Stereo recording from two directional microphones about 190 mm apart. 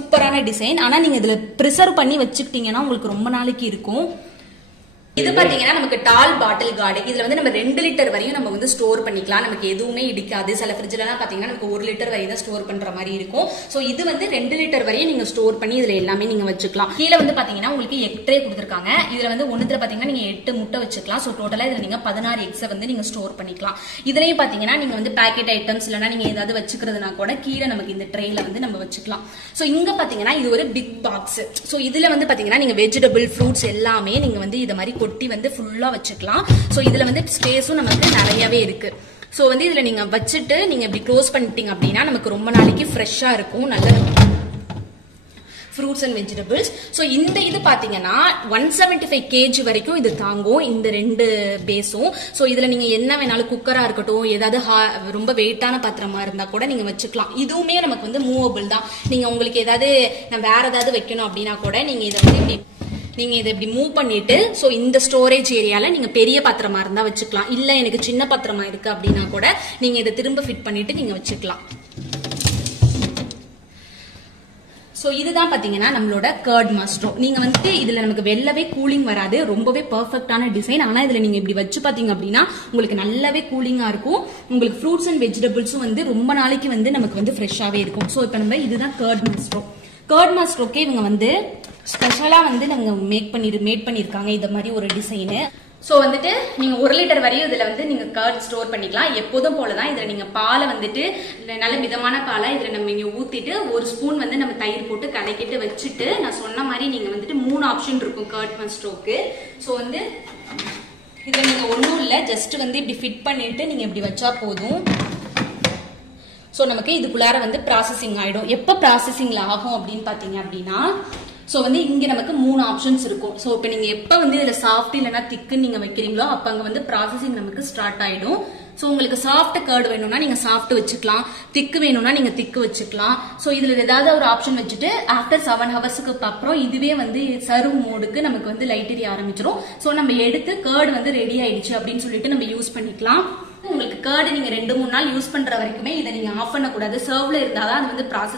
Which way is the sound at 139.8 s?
60° right (ahead or behind).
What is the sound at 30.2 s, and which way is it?
A woman's voice, 65° right (ahead or behind).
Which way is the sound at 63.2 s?
55° right (ahead or behind).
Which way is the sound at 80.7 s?
40° right (ahead or behind).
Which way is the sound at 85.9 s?
40° right (ahead or behind).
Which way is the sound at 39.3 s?
65° right (ahead or behind).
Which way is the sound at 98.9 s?
10° left (ahead or behind).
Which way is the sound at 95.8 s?
20° left (ahead or behind).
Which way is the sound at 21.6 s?
50° right (ahead or behind).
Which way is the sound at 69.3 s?
55° right (ahead or behind).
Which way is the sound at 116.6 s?
25° right (ahead or behind).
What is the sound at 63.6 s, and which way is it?
A woman's voice, 50° right (ahead or behind).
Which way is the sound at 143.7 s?
15° left (ahead or behind).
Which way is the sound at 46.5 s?
60° right (ahead or behind).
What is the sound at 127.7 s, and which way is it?
A woman's voice, 65° right (ahead or behind).